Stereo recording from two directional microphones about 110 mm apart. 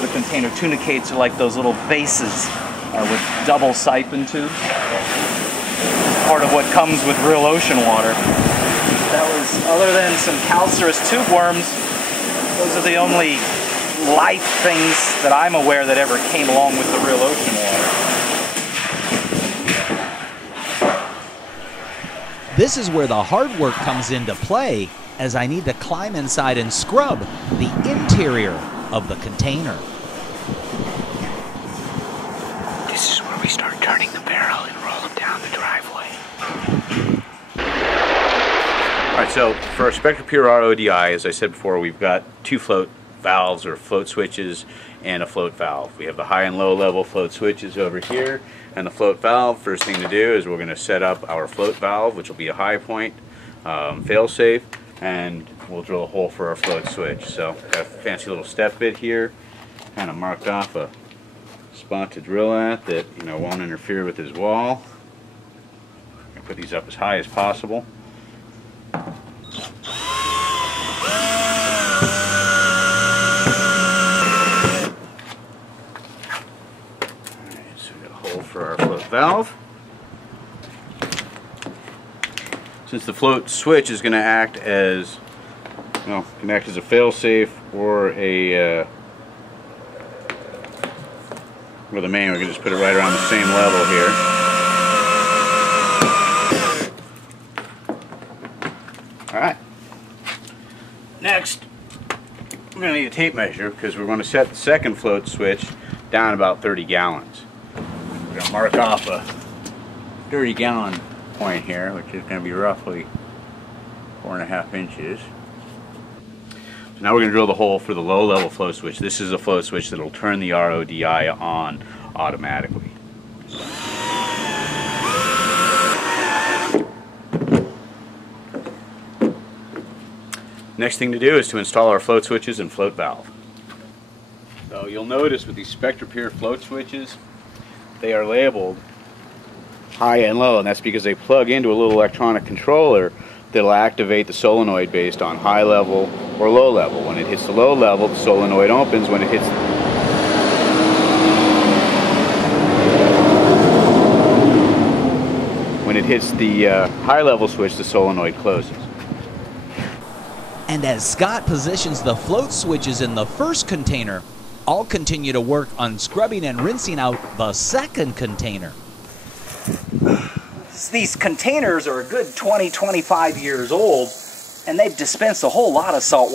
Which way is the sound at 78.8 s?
5° right (ahead or behind).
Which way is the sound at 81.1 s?
Centre (ahead or behind).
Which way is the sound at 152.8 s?
10° right (ahead or behind).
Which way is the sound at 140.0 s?
15° left (ahead or behind).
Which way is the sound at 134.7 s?
5° left (ahead or behind).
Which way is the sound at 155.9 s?
15° left (ahead or behind).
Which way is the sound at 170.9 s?
Centre (ahead or behind).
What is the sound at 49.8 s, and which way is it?
Speech, 20° left (ahead or behind).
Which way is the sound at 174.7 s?
Centre (ahead or behind).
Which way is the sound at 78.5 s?
5° left (ahead or behind).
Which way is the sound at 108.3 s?
5° left (ahead or behind).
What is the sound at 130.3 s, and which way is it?
Speech, centre (ahead or behind).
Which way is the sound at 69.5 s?
5° left (ahead or behind).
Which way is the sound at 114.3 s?
5° left (ahead or behind).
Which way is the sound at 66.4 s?
10° left (ahead or behind).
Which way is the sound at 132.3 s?
Centre (ahead or behind).